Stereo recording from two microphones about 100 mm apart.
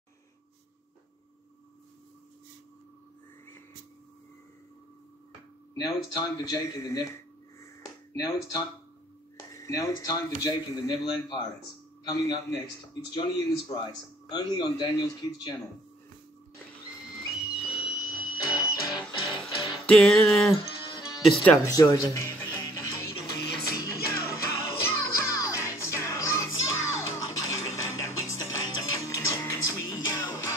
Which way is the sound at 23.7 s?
35° left (ahead or behind).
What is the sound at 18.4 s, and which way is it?
Music, 40° left (ahead or behind).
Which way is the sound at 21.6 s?
35° left (ahead or behind).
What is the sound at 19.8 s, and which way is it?
Music, 10° left (ahead or behind).